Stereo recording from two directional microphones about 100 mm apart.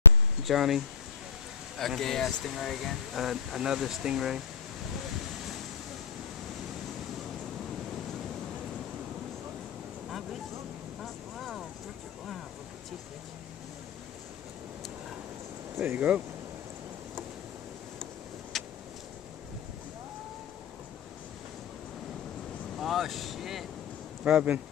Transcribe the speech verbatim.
Johnny. Okay, uh, Stingray again. Uh, another Stingray. Ah, bitch. Oh, wow. Wow. Look at you, bitch. There you go. Oh, shit. What happened?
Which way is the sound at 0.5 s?
Centre (ahead or behind).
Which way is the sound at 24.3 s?
15° right (ahead or behind).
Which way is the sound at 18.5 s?
Centre (ahead or behind).